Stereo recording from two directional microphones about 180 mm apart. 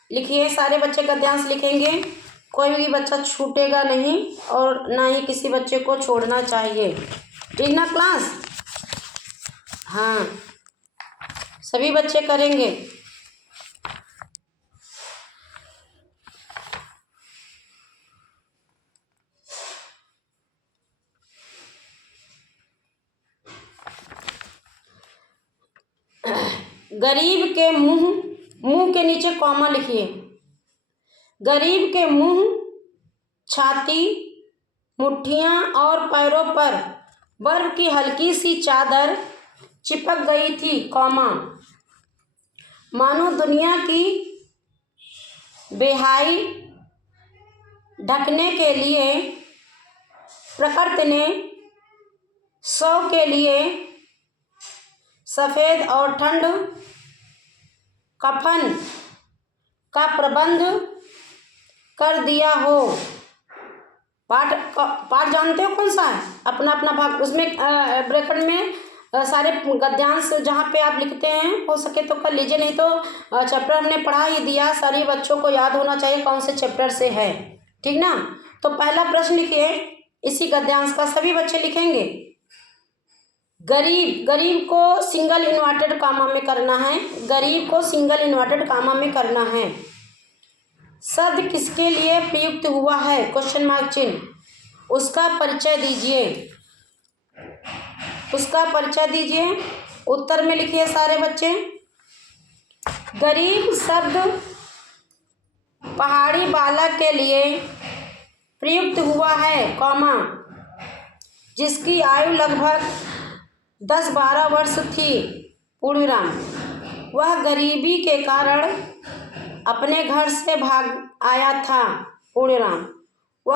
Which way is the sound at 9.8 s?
20° right (ahead or behind).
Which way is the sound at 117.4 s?
15° right (ahead or behind).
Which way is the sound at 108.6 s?
15° right (ahead or behind).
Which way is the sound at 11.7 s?
25° right (ahead or behind).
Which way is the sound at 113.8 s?
15° right (ahead or behind).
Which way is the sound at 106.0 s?
15° right (ahead or behind).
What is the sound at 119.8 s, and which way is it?
A man's voice, 15° right (ahead or behind).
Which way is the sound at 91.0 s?
20° right (ahead or behind).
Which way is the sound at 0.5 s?
15° right (ahead or behind).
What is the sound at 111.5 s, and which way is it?
A man's voice, 15° right (ahead or behind).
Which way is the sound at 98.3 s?
15° right (ahead or behind).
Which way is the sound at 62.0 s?
20° right (ahead or behind).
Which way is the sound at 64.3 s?
20° right (ahead or behind).